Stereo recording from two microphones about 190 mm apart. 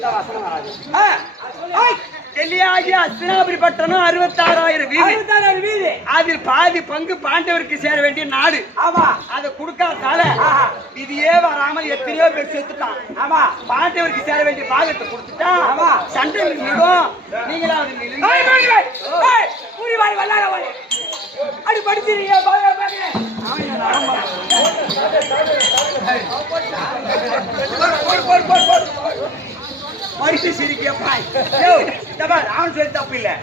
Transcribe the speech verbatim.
அஸ்தினாபுரி பட்டணம் அறுபத்தாறாயிரம் வீதி. அதில் பாதி பங்கு பாண்டவருக்கு சேர வேண்டிய நாடு. ஆமா, அதை கொடுக்காதால விதியே வராமல் எத்தனையோ பேர் செத்துட்டான். ஆமா, பாண்டவருக்கு சேர வேண்டிய பாகத்தை கொடுத்துட்டா சண்டை நிடும். நீங்களா அப்படி படிச்சிருக்கீங்க. சிரிக்கிய பாய் அவன் சொல்லி தப்பு இல்ல.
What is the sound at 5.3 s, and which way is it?
A man's voice, 15° right (ahead or behind).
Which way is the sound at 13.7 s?
5° left (ahead or behind).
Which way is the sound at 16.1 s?
5° left (ahead or behind).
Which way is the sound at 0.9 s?
20° right (ahead or behind).